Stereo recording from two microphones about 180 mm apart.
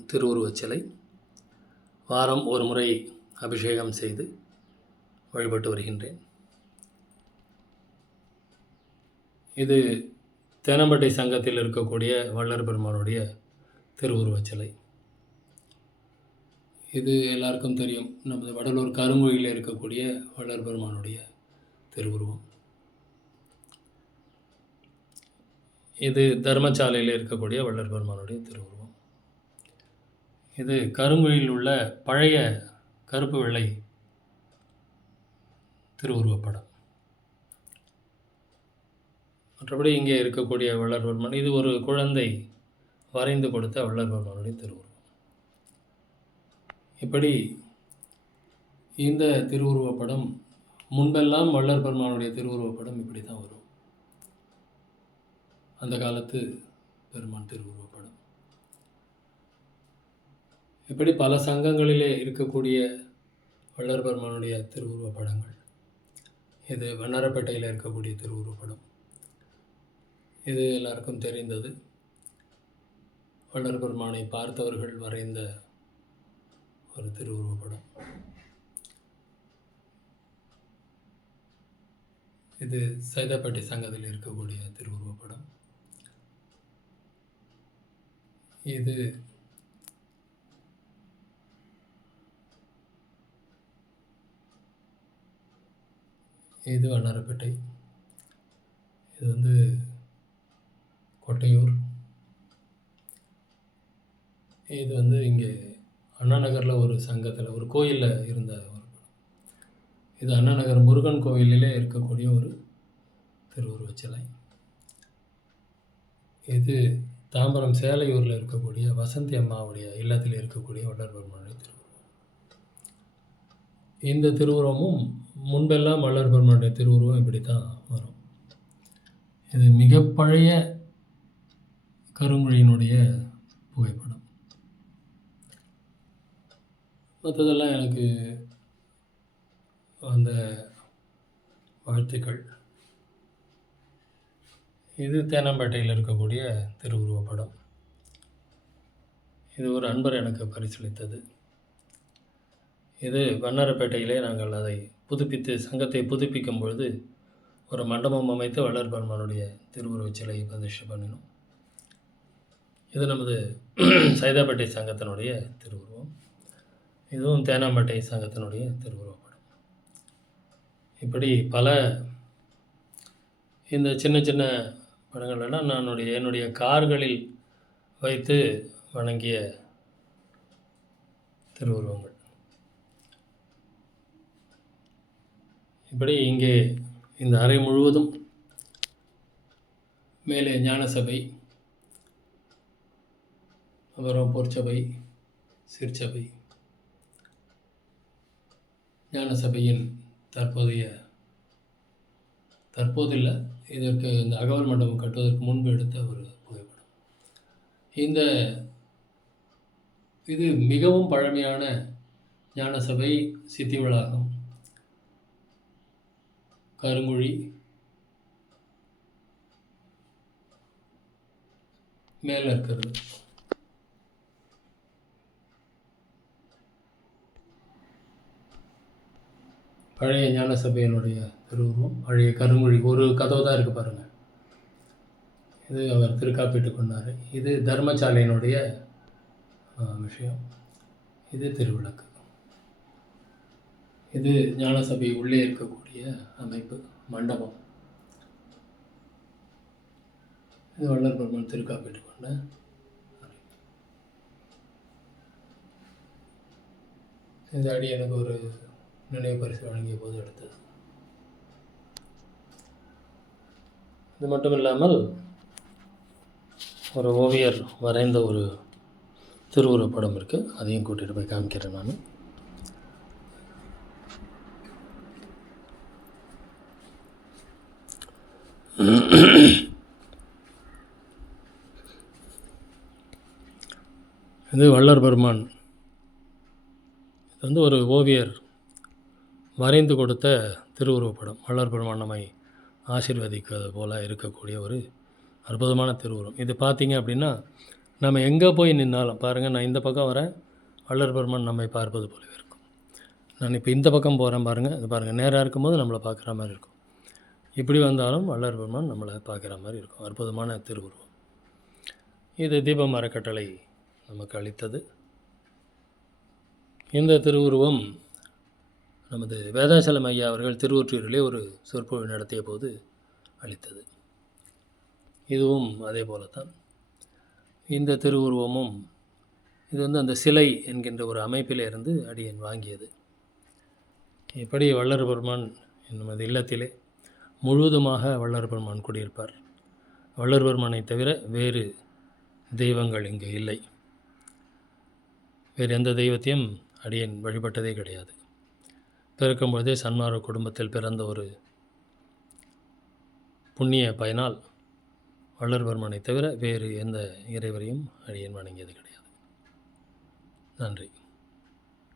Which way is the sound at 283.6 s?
10° left (ahead or behind).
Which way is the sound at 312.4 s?
5° right (ahead or behind).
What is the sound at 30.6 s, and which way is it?
A man's voice, 5° left (ahead or behind).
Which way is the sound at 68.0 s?
30° left (ahead or behind).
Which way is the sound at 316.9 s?
25° right (ahead or behind).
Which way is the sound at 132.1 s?
20° left (ahead or behind).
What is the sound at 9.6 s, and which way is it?
Speech, 10° left (ahead or behind).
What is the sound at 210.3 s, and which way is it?
Speech, 35° left (ahead or behind).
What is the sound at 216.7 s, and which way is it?
Speech, 35° left (ahead or behind).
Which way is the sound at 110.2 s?
25° left (ahead or behind).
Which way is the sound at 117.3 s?
30° left (ahead or behind).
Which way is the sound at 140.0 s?
25° left (ahead or behind).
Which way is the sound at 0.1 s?
15° right (ahead or behind).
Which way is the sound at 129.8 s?
20° left (ahead or behind).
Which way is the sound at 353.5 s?
Centre (ahead or behind).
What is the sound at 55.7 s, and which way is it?
A man's voice, 30° left (ahead or behind).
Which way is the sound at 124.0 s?
30° left (ahead or behind).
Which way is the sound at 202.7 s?
40° left (ahead or behind).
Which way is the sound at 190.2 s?
40° left (ahead or behind).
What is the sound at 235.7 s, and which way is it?
A man's voice, 25° left (ahead or behind).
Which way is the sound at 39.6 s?
5° left (ahead or behind).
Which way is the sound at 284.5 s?
10° left (ahead or behind).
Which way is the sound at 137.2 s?
30° left (ahead or behind).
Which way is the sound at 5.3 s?
20° right (ahead or behind).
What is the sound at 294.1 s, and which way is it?
A man's voice, 10° left (ahead or behind).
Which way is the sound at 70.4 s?
30° left (ahead or behind).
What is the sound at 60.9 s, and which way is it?
A man's voice, 35° left (ahead or behind).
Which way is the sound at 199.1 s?
35° left (ahead or behind).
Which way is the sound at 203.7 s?
30° left (ahead or behind).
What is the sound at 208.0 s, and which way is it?
Speech, 30° left (ahead or behind).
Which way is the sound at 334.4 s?
5° right (ahead or behind).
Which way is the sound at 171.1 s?
5° left (ahead or behind).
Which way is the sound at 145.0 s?
Centre (ahead or behind).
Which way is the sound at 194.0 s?
35° left (ahead or behind).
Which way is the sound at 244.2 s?
30° left (ahead or behind).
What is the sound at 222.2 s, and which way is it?
Speech, 35° left (ahead or behind).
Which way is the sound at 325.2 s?
30° right (ahead or behind).